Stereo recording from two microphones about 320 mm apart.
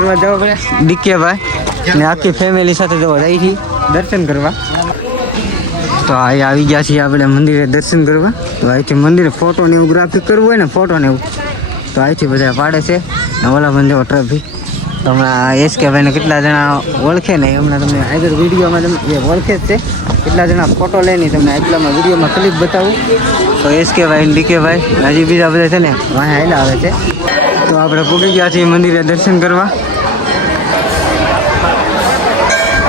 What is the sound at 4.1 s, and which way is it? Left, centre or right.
Speech, centre.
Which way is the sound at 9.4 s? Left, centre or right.
Left.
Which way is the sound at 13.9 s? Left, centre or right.
Left.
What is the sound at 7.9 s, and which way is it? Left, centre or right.
Speech, left.